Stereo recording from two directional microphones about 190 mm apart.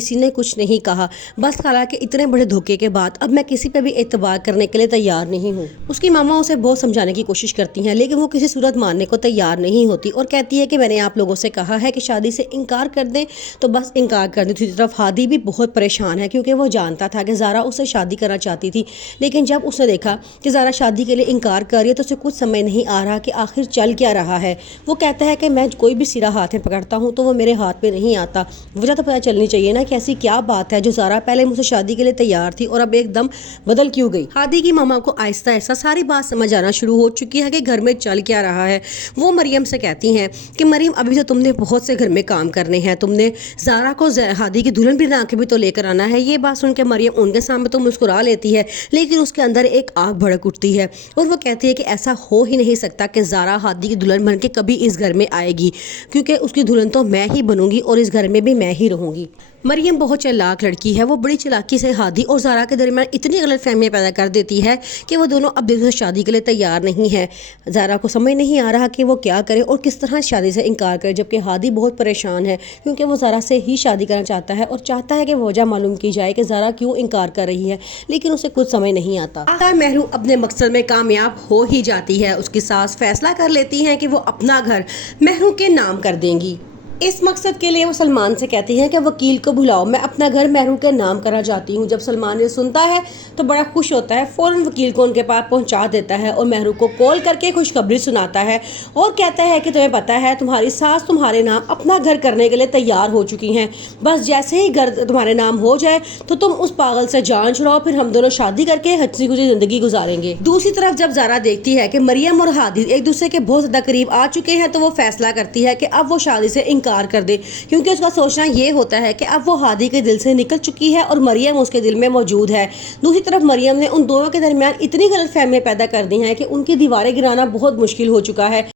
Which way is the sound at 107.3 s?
35° left (ahead or behind).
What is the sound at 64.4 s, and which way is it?
A woman's voice, 55° left (ahead or behind).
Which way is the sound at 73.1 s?
30° left (ahead or behind).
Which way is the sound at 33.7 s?
30° left (ahead or behind).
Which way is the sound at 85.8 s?
35° left (ahead or behind).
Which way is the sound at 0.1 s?
40° left (ahead or behind).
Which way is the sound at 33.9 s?
20° left (ahead or behind).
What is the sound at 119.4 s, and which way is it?
A woman's voice, 35° left (ahead or behind).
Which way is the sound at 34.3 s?
50° left (ahead or behind).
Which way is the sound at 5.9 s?
45° left (ahead or behind).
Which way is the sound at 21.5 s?
45° left (ahead or behind).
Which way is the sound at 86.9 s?
45° left (ahead or behind).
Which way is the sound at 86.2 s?
25° left (ahead or behind).